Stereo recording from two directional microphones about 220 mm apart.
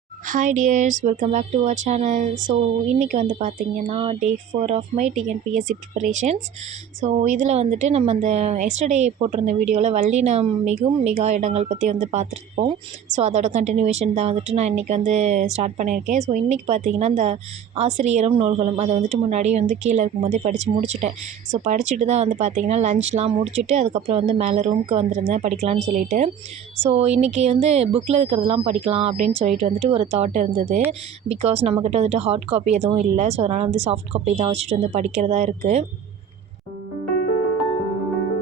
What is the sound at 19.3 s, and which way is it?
Speech, 30° right (ahead or behind).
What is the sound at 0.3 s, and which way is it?
A woman's voice, 35° right (ahead or behind).